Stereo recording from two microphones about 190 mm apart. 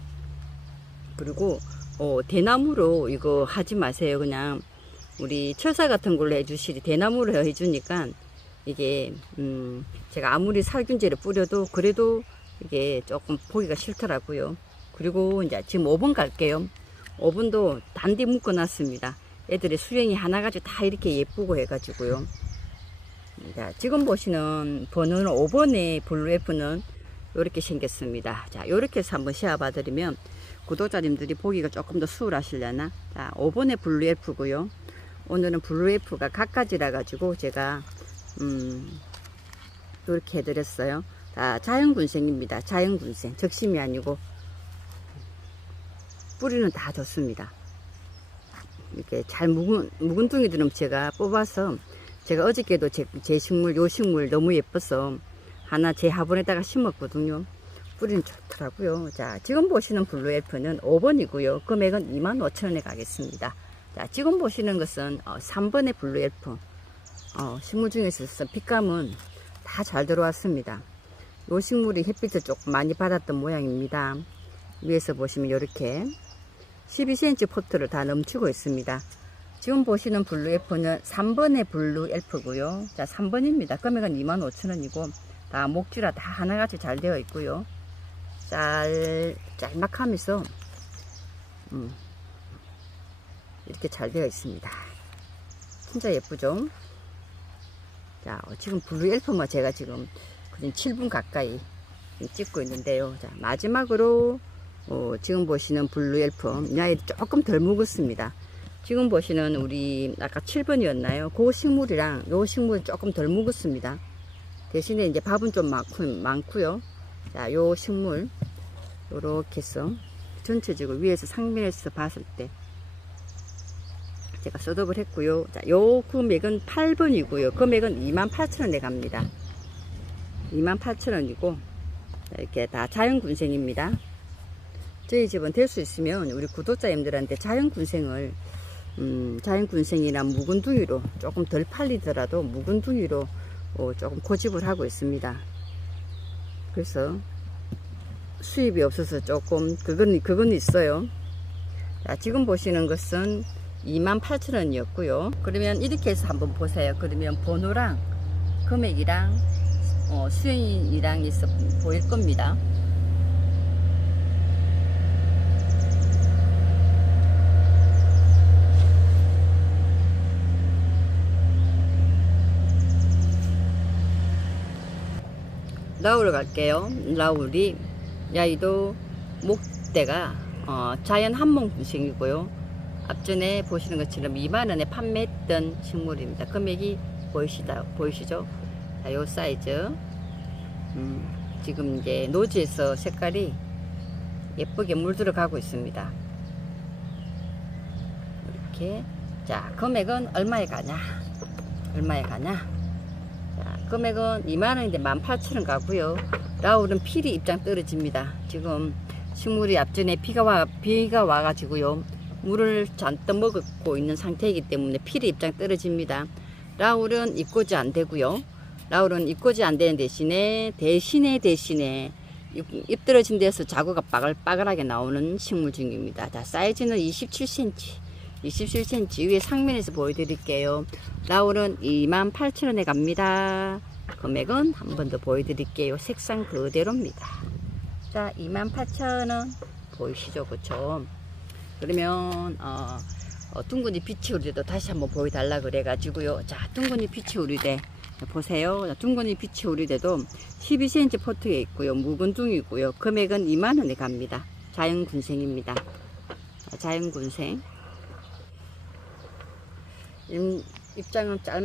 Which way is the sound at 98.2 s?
10° left (ahead or behind).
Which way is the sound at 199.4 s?
Centre (ahead or behind).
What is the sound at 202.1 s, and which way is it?
Speech, 5° left (ahead or behind).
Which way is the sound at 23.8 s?
10° left (ahead or behind).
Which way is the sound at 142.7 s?
15° left (ahead or behind).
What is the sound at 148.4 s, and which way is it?
Speech, 15° left (ahead or behind).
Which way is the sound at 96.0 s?
15° left (ahead or behind).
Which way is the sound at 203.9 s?
5° left (ahead or behind).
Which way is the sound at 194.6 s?
5° left (ahead or behind).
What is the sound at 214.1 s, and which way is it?
Speech, 5° right (ahead or behind).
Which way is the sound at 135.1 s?
15° left (ahead or behind).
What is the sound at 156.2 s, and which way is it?
Speech, 15° left (ahead or behind).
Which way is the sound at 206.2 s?
10° right (ahead or behind).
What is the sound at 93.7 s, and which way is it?
Speech, 15° left (ahead or behind).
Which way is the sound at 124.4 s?
10° left (ahead or behind).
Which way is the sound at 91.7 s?
15° left (ahead or behind).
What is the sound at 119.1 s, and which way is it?
Speech, 20° left (ahead or behind).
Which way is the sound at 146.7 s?
15° left (ahead or behind).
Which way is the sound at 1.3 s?
10° left (ahead or behind).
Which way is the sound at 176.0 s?
Centre (ahead or behind).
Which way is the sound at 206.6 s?
5° left (ahead or behind).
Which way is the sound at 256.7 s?
5° left (ahead or behind).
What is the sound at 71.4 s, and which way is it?
Speech, 15° left (ahead or behind).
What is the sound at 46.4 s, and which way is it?
Speech, 15° left (ahead or behind).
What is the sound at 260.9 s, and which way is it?
Speech, 15° left (ahead or behind).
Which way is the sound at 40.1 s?
15° left (ahead or behind).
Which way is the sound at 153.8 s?
Centre (ahead or behind).